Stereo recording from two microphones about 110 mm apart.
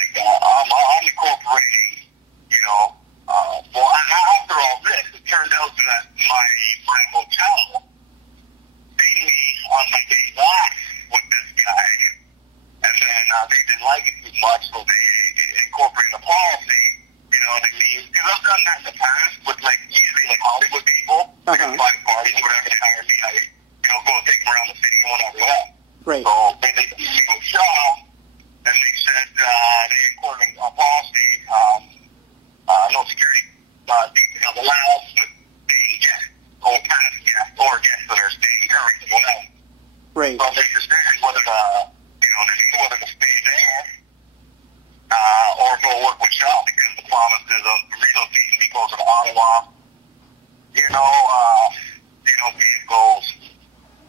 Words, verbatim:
I'm, I'm incorporating, you know, uh, well, after all this, it turned out that my, my hotel paid me on my days off with this guy, and then uh, they didn't like it too much, so they incorporated a policy, you know what I mean? Because I've done that in the past with, like, usually, like, Hollywood people, like, uh-huh. five parties or whatever, they hire me, I, you know, go take them around the city and whatever that. Right. So they they see go shop, and they said uh, they incorporated a policy, um, uh, no security uh, details allowed, but being guests, or past guests, or guests that are staying during the well. Right. So they decided whether to, you know, whether to stay there uh, or go work with Shaw, because the promises of relocating me closer to Ottawa, you know, uh, you know, vehicles,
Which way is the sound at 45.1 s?
55° right (ahead or behind).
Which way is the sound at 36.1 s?
55° right (ahead or behind).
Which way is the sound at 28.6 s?
55° right (ahead or behind).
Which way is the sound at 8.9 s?
55° right (ahead or behind).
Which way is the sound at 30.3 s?
45° right (ahead or behind).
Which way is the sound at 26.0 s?
50° right (ahead or behind).